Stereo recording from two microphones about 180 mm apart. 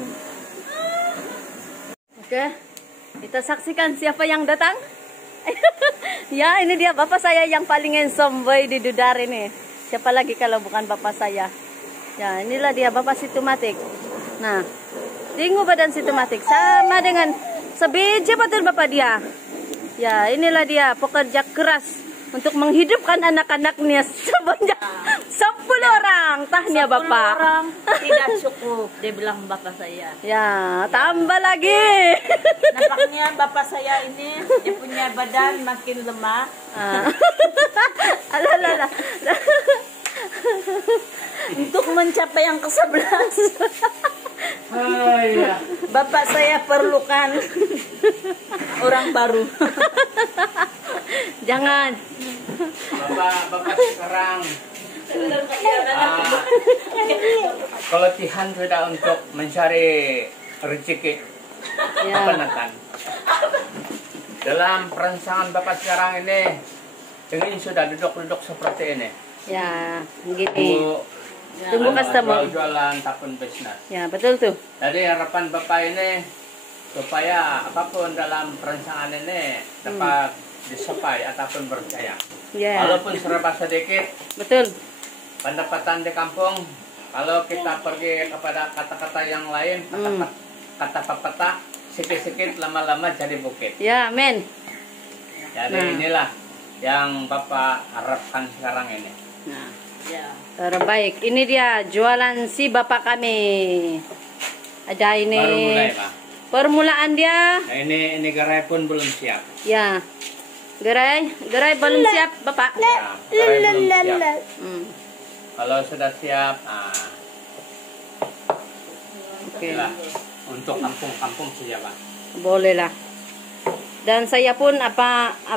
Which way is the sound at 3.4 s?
Centre (ahead or behind).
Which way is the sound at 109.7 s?
Centre (ahead or behind).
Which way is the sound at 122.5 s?
5° left (ahead or behind).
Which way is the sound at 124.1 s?
5° left (ahead or behind).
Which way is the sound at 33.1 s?
25° left (ahead or behind).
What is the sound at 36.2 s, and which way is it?
Speech, 30° left (ahead or behind).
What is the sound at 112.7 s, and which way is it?
Speech, 20° left (ahead or behind).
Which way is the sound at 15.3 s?
10° left (ahead or behind).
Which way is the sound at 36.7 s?
5° left (ahead or behind).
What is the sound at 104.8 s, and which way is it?
Speech, centre (ahead or behind).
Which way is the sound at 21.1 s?
5° left (ahead or behind).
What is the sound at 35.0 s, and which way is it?
Speech, 10° left (ahead or behind).